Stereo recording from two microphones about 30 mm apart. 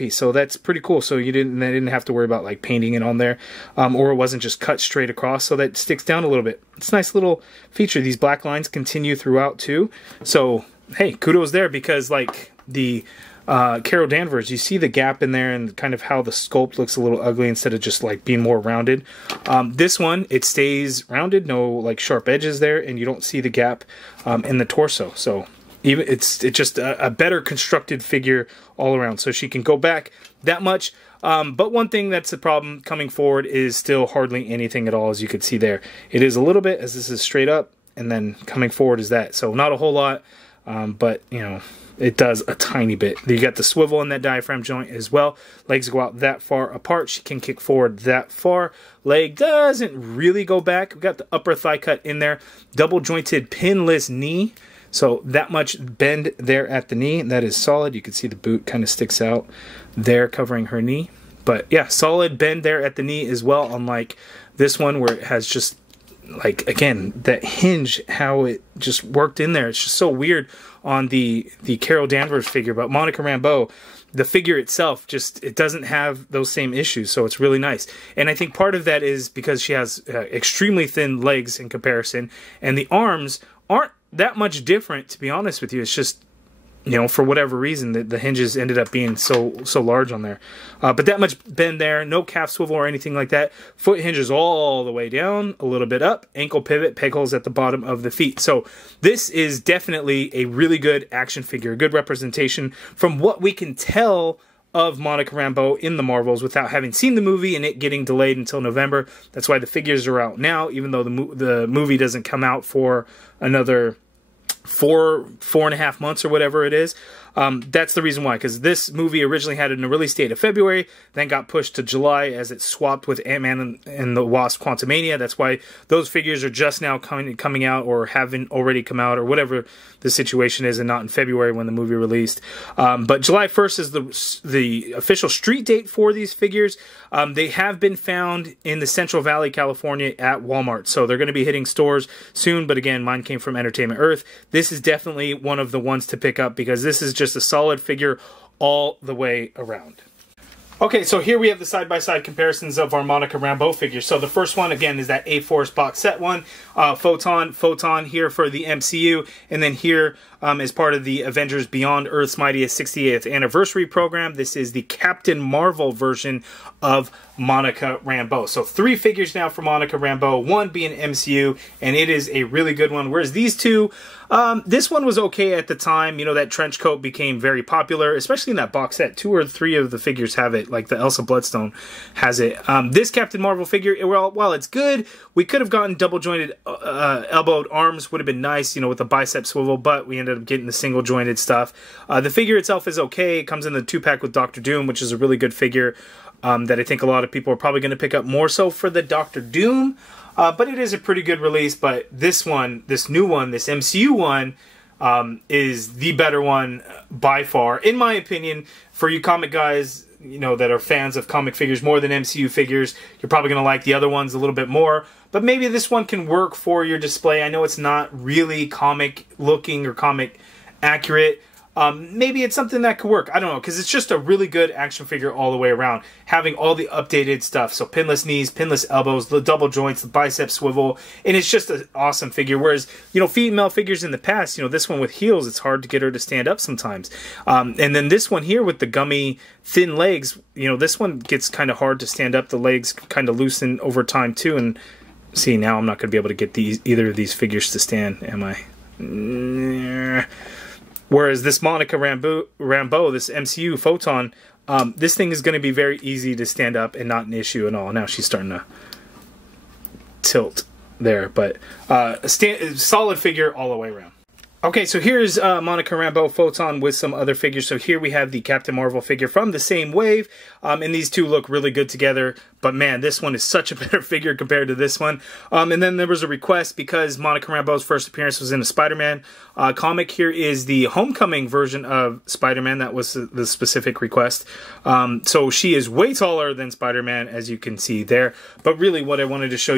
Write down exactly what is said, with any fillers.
So that's pretty cool. So you didn't, I didn't have to worry about like painting it on there, um, or it wasn't just cut straight across. So that sticks down a little bit. It's a nice little feature. These black lines continue throughout too. So hey, kudos there, because like the uh, Carol Danvers, you see the gap in there and kind of how the sculpt looks a little ugly instead of just like being more rounded. Um, this one, it stays rounded, no like sharp edges there, and you don't see the gap um, in the torso. So even it's it's just a, a better constructed figure all around. So she can go back that much. Um, but one thing that's a problem coming forward is still hardly anything at all, as you can see there. It is a little bit, as this is straight up, and then coming forward is that. So not a whole lot, um, but you know, it does a tiny bit. You got the swivel in that diaphragm joint as well. Legs go out that far apart. She can kick forward that far. Leg doesn't really go back. We got the upper thigh cut in there. Double jointed pinless knee. So that much bend there at the knee. That is solid. You can see the boot kind of sticks out there covering her knee. But yeah, solid bend there at the knee as well, unlike this one where it has just, like, again, that hinge, how it just worked in there. It's just so weird on the, the Carol Danvers figure. But Monica Rambeau, the figure itself, just, it doesn't have those same issues, so it's really nice. And I think part of that is because she has uh, extremely thin legs in comparison, and the arms aren't that much different, to be honest with you. It's just, you know, for whatever reason, the, the hinges ended up being so so large on there. Uh, but that much bend there, no calf swivel or anything like that. Foot hinges all the way down, a little bit up. Ankle pivot, peg holes at the bottom of the feet. So this is definitely a really good action figure, a good representation from what we can tell of Monica Rambeau in the Marvels without having seen the movie and it getting delayed until November. That's why the figures are out now, even though the, mo the movie doesn't come out for another four, four and a half months or whatever it is. Um, that's the reason why, because this movie originally had a release date of February, then got pushed to July as it swapped with Ant-Man and, and the Wasp Quantumania. That's why those figures are just now coming coming out, or haven't already come out, or whatever the situation is, and not in February when the movie released. Um, but July first is the the official street date for these figures. Um, they have been found in the Central Valley, California at Walmart, so they're going to be hitting stores soon. But again, mine came from Entertainment Earth. This is definitely one of the ones to pick up, because this is just a solid figure all the way around. Okay, so here we have the side-by-side comparisons of our Monica Rambeau figures. So the first one, again, is that A-Force box set one. Uh, Photon, Photon here for the M C U. And then here, um, as part of the Avengers Beyond Earth's Mightiest sixty-eighth Anniversary program, this is the Captain Marvel version of Monica Rambeau. So three figures now for Monica Rambeau, one being M C U, and it is a really good one. Whereas these two, um, this one was okay at the time. You know, that trench coat became very popular, especially in that box set. Two or three of the figures have it, like the Elsa Bloodstone has it. Um, this Captain Marvel figure, well, while it's good, we could have gotten double jointed uh, elbowed arms, would have been nice, you know, with the bicep swivel, but we ended up getting the single jointed stuff. Uh, the figure itself is okay. It comes in the two pack with Doctor Doom, which is a really good figure um, that I think a lot of people are probably going to pick up more so for the Doctor Doom. Uh, but it is a pretty good release. But this one, this new one, this M C U one, um, is the better one by far, in my opinion. For you comic guys, you know, that are fans of comic figures more than M C U figures, you're probably going to like the other ones a little bit more. But maybe this one can work for your display. I know it's not really comic looking or comic accurate. Um, maybe it's something that could work. I don't know, because it's just a really good action figure all the way around. Having all the updated stuff. So pinless knees, pinless elbows, the double joints, the bicep swivel. And it's just an awesome figure. Whereas, you know, female figures in the past, you know, this one with heels, it's hard to get her to stand up sometimes. Um, and then this one here with the gummy, thin legs, you know, this one gets kind of hard to stand up. The legs kind of loosen over time too. And see, now I'm not going to be able to get these either of these figures to stand, am I? Whereas this Monica Rambeau, Rambeau this M C U Photon, um, this thing is going to be very easy to stand up and not an issue at all. Now she's starting to tilt there, but uh, a stand, solid figure all the way around. Okay, so here's uh, Monica Rambeau Photon with some other figures. So here we have the Captain Marvel figure from the same wave, um, and these two look really good together. But man, this one is such a better figure compared to this one. Um, and then there was a request because Monica Rambeau's first appearance was in a Spider-Man uh, comic. Here is the Homecoming version of Spider-Man. That was the specific request. Um, so she is way taller than Spider-Man, as you can see there. But really what I wanted to show you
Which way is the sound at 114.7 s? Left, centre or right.
Centre.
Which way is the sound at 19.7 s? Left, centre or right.
Centre.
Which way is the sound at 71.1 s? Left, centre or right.
Centre.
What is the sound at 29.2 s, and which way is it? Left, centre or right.
Speech, left.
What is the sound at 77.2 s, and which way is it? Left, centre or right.
Speech, centre.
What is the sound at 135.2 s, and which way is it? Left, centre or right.
Speech, centre.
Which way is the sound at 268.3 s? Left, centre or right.
Centre.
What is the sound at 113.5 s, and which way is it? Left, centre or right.
Speech, left.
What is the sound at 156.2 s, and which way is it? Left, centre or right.
Speech, centre.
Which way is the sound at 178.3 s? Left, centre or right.
Centre.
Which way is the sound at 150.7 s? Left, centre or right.
Centre.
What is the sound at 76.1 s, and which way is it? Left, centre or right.
Speech, centre.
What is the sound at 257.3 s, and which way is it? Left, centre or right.
Speech, centre.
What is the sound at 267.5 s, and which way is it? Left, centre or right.
Speech, centre.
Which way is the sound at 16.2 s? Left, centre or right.
Centre.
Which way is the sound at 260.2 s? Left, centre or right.
Centre.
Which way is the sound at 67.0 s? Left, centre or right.
Centre.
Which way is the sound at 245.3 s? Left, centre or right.
Centre.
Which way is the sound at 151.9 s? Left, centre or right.
Right.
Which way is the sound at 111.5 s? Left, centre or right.
Centre.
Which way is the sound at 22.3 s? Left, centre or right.
Centre.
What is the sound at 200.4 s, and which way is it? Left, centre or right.
A man's voice, centre.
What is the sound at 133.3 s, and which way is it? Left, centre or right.
Speech, centre.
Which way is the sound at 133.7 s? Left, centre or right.
Centre.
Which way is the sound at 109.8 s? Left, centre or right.
Left.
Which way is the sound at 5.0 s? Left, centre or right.
Centre.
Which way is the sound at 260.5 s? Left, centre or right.
Centre.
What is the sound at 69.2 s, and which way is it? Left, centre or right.
Speech, centre.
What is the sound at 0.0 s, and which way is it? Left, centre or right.
Speech, centre.